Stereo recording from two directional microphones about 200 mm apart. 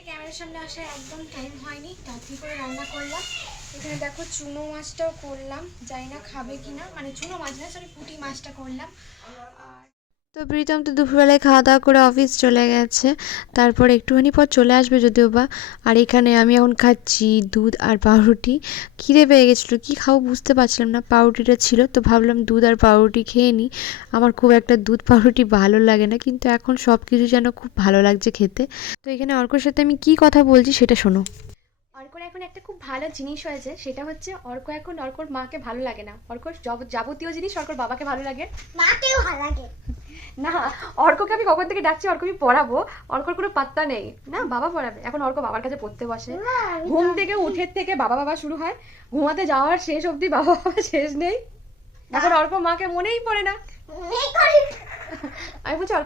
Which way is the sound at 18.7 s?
50° left (ahead or behind).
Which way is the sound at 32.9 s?
5° right (ahead or behind).